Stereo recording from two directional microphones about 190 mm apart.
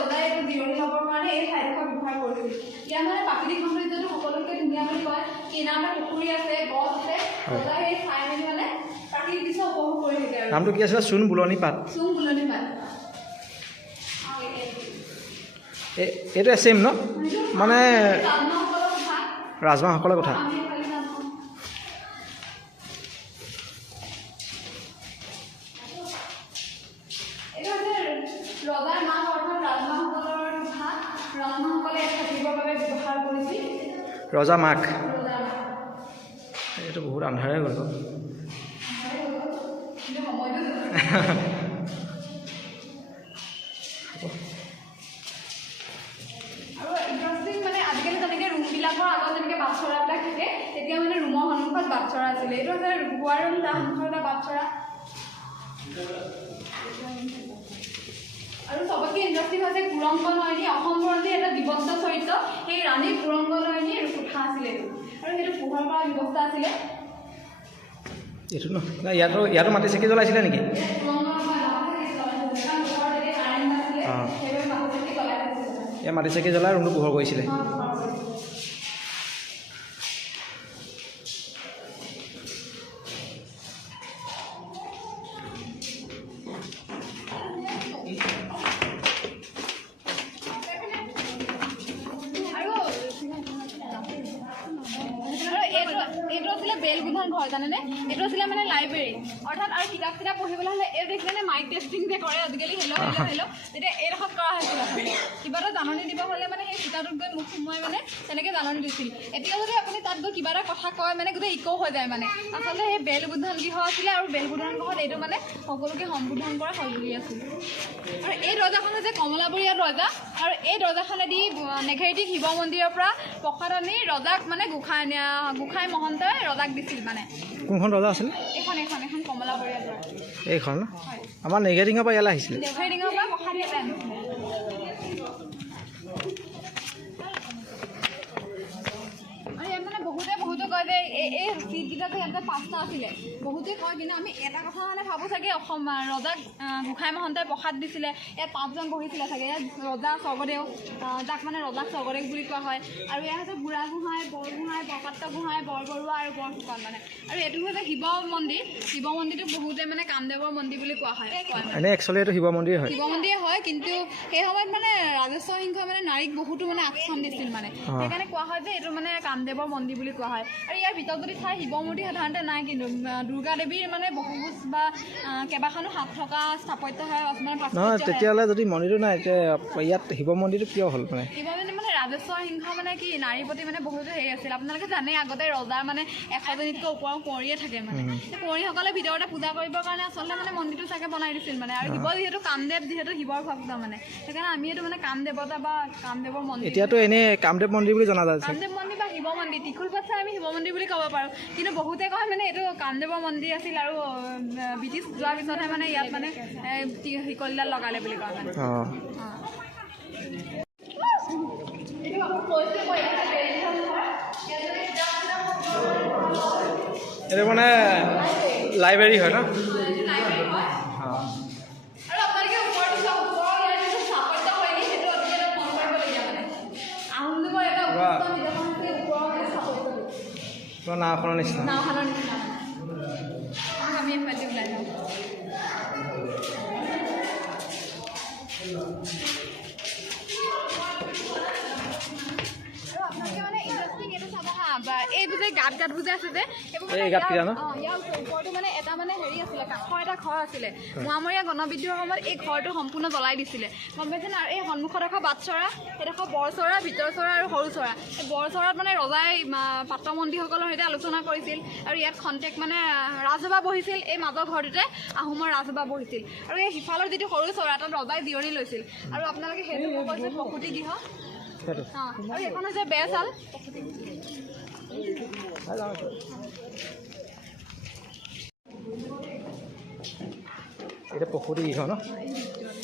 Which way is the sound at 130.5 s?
20° right (ahead or behind).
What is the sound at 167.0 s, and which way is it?
Speech, 30° right (ahead or behind).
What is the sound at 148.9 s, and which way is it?
A woman's voice, 15° left (ahead or behind).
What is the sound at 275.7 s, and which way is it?
Speech, 15° left (ahead or behind).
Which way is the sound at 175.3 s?
25° right (ahead or behind).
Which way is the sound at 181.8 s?
25° right (ahead or behind).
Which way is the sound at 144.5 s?
25° left (ahead or behind).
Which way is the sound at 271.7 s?
20° left (ahead or behind).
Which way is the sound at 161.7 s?
15° right (ahead or behind).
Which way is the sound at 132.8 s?
10° right (ahead or behind).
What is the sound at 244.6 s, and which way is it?
Music, 40° right (ahead or behind).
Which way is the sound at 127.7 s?
30° right (ahead or behind).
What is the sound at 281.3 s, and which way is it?
Speech, 5° right (ahead or behind).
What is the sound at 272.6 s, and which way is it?
A man's voice, 25° right (ahead or behind).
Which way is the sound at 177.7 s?
15° right (ahead or behind).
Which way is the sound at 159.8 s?
65° right (ahead or behind).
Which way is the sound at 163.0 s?
50° right (ahead or behind).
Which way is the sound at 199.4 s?
15° right (ahead or behind).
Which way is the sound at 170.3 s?
15° right (ahead or behind).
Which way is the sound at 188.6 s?
25° right (ahead or behind).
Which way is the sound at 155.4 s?
10° right (ahead or behind).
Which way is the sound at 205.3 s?
10° right (ahead or behind).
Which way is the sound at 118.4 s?
50° right (ahead or behind).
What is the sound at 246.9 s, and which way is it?
Speech, 5° left (ahead or behind).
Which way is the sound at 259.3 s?
30° right (ahead or behind).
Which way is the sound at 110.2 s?
30° right (ahead or behind).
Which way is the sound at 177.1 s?
35° right (ahead or behind).